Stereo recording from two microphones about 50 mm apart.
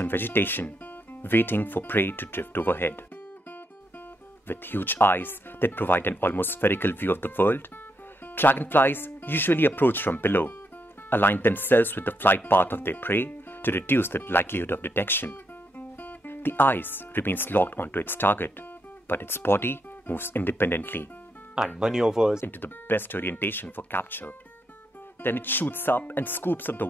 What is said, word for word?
on vegetation, waiting for prey to drift overhead. With huge eyes that provide an almost spherical view of the world, dragonflies usually approach from below, align themselves with the flight path of their prey to reduce the likelihood of detection. The eyes remains locked onto its target, but its body moves independently and maneuvers into the best orientation for capture. Then it shoots up and scoops up the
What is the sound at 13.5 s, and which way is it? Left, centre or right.
Speech, left.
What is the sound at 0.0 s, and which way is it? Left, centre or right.
Speech, left.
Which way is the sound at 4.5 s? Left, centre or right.
Left.